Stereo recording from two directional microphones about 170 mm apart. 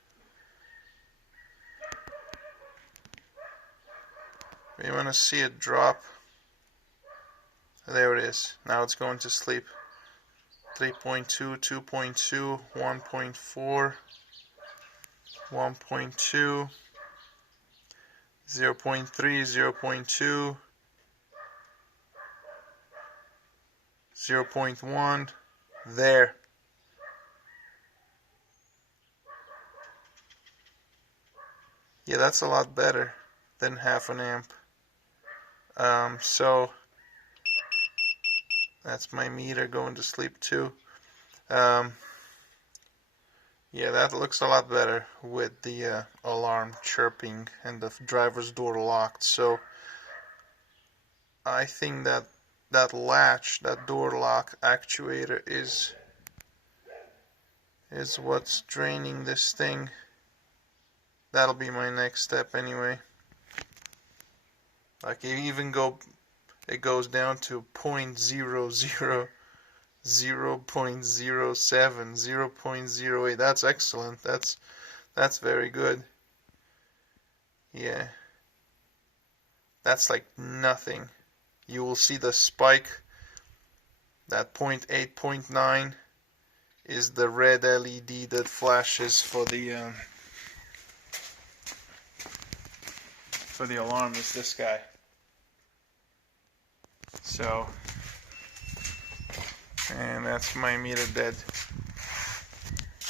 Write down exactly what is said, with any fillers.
You want to see it drop. There it is. Now it's going to sleep. three point two, two point two, one point four, one point two, zero point three, zero point two, zero point one. There. Yeah, that's a lot better than half an amp. Um, so that's my meter going to sleep too. Um, yeah, that looks a lot better with the uh, alarm chirping and the driver's door locked. So I think that that latch, that door lock actuator is is what's draining this thing. That'll be my next step anyway. Like it even go, it goes down to zero point zero zero, zero point zero seven, zero point zero eight. That's excellent. That's that's very good. Yeah. That's like nothing. You will see the spike. That zero point eight, zero point nine is the red L E D that flashes for the um, for the alarm. Is this guy. So, and that's my meter dead.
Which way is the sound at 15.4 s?
10° right (ahead or behind).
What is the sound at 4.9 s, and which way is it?
Speech, 20° right (ahead or behind).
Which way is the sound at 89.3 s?
10° right (ahead or behind).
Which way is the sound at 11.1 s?
25° right (ahead or behind).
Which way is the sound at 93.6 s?
15° right (ahead or behind).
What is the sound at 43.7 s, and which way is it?
Speech, 15° right (ahead or behind).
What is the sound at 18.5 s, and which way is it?
Speech, 10° right (ahead or behind).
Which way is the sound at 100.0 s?
10° left (ahead or behind).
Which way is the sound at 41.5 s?
15° right (ahead or behind).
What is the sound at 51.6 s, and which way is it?
Speech, 15° right (ahead or behind).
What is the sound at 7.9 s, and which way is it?
Speech, 20° right (ahead or behind).